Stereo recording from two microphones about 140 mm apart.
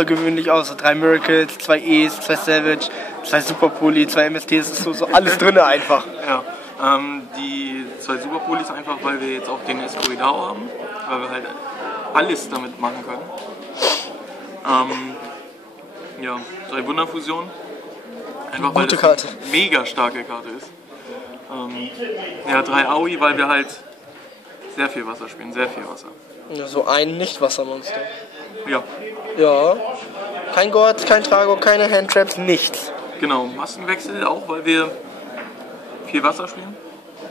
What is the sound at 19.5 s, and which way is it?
A man's voice, centre (ahead or behind).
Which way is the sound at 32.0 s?
15° left (ahead or behind).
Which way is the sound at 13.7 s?
20° left (ahead or behind).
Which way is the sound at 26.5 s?
35° left (ahead or behind).